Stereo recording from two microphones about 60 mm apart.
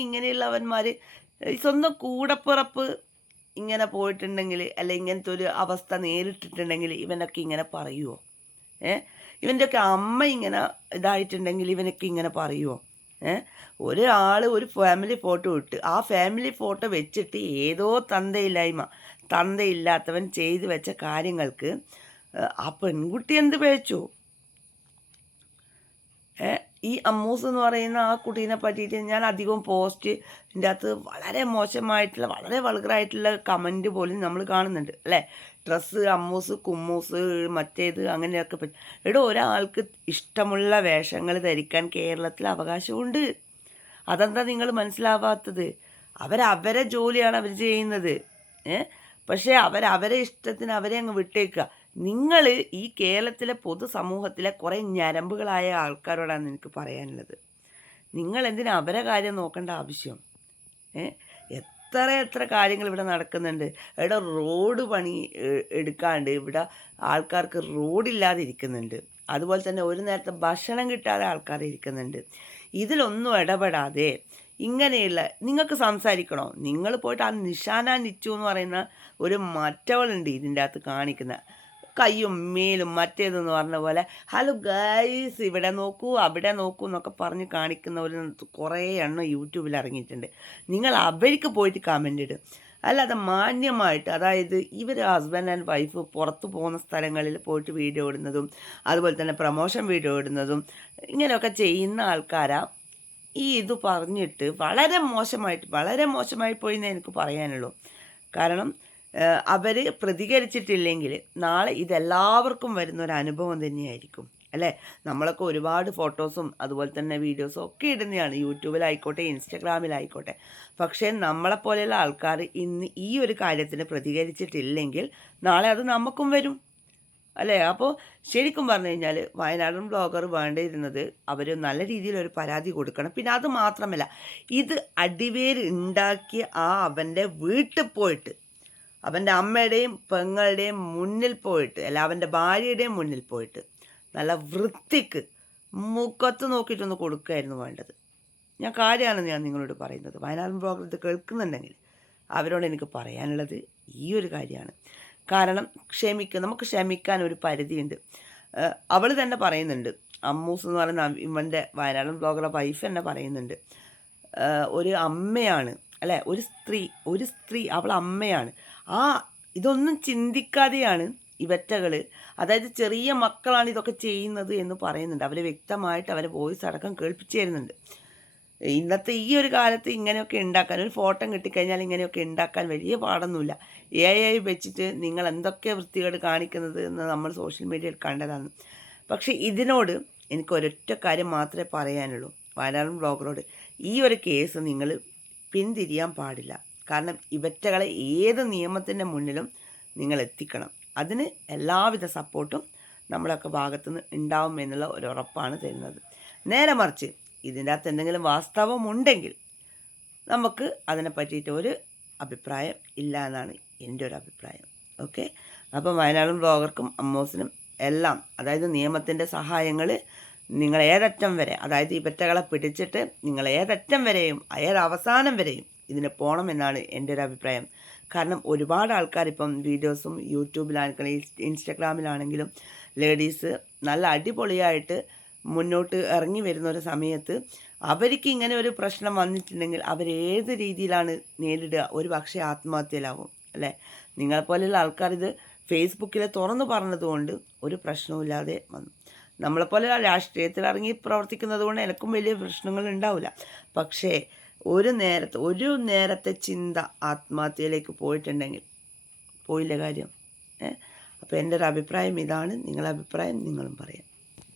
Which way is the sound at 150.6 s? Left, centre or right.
Right.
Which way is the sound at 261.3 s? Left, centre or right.
Right.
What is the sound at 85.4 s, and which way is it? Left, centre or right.
Speech, right.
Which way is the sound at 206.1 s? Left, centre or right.
Right.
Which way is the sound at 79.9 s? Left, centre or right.
Right.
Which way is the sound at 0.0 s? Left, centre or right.
Right.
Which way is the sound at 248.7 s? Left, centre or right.
Right.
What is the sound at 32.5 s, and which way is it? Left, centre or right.
Speech, right.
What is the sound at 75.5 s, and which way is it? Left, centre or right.
Speech, right.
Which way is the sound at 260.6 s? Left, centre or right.
Right.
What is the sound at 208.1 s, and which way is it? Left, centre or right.
Speech, right.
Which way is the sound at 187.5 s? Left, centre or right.
Right.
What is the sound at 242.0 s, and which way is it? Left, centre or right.
Speech, right.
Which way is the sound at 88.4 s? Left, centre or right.
Right.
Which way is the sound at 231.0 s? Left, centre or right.
Right.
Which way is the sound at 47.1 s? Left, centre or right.
Right.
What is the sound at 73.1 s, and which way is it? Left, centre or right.
Speech, right.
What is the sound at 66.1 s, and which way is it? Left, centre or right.
Speech, right.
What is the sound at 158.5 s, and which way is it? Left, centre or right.
A woman's voice, right.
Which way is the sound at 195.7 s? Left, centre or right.
Right.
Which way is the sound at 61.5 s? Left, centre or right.
Right.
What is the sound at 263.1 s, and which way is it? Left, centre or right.
Speech, right.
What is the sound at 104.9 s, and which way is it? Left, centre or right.
Speech, right.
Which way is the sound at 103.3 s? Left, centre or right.
Right.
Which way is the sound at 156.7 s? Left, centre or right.
Right.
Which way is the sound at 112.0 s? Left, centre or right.
Right.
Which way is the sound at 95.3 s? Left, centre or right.
Right.